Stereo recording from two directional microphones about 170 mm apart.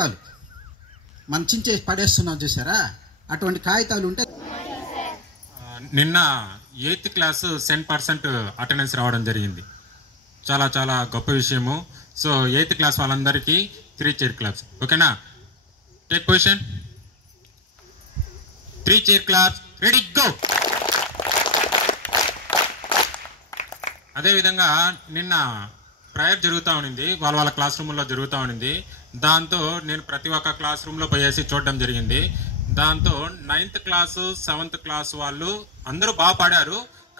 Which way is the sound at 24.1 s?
15° right (ahead or behind).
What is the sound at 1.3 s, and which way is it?
A man's voice, 25° right (ahead or behind).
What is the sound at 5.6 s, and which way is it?
Speech, 15° right (ahead or behind).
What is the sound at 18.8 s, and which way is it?
Speech, 20° right (ahead or behind).